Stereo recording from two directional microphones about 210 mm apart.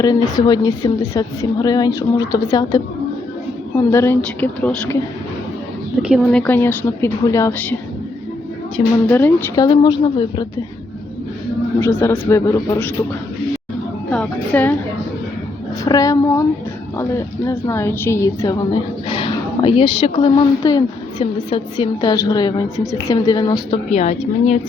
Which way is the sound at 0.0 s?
15° left (ahead or behind).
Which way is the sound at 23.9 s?
35° left (ahead or behind).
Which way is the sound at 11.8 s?
10° left (ahead or behind).